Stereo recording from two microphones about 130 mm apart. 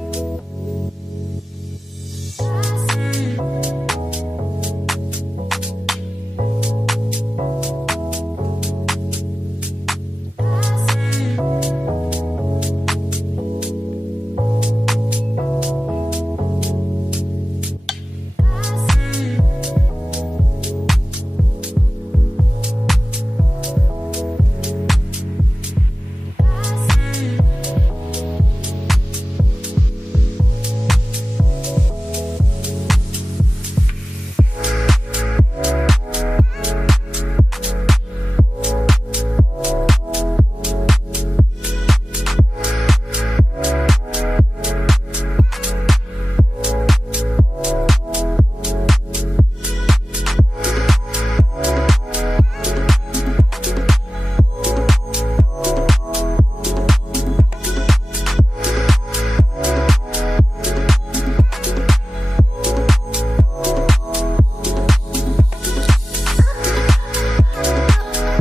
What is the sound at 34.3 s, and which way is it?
Music, 5° right (ahead or behind).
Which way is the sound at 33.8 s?
10° left (ahead or behind).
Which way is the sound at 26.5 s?
Centre (ahead or behind).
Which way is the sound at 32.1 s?
5° right (ahead or behind).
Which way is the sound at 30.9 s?
Centre (ahead or behind).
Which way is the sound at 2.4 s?
Centre (ahead or behind).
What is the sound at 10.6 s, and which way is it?
Music, 5° right (ahead or behind).